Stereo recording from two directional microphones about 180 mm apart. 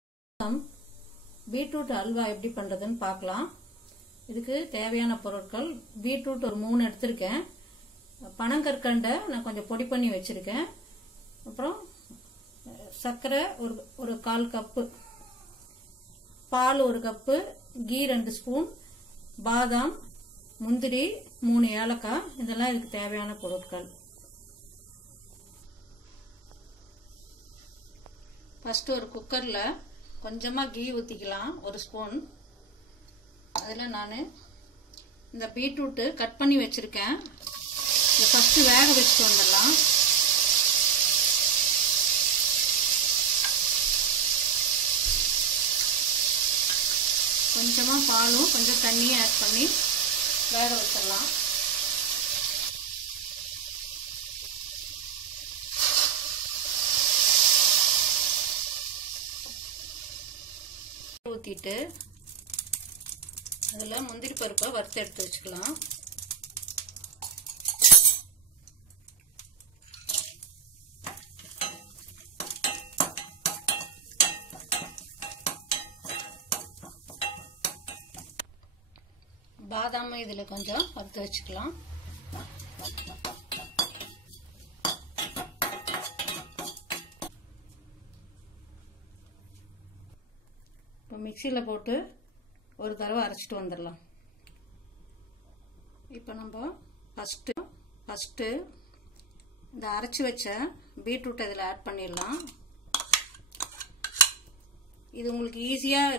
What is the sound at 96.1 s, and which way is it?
A woman's voice, 60° left (ahead or behind).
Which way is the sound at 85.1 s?
30° left (ahead or behind).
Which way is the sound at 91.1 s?
55° left (ahead or behind).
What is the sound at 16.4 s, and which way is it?
A woman's voice, 25° left (ahead or behind).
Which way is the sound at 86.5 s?
25° left (ahead or behind).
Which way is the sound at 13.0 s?
25° left (ahead or behind).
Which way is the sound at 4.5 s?
25° left (ahead or behind).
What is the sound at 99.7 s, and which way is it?
A woman's voice, 60° left (ahead or behind).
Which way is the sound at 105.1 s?
60° left (ahead or behind).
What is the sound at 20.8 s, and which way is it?
A woman's voice, 25° left (ahead or behind).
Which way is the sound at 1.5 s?
25° left (ahead or behind).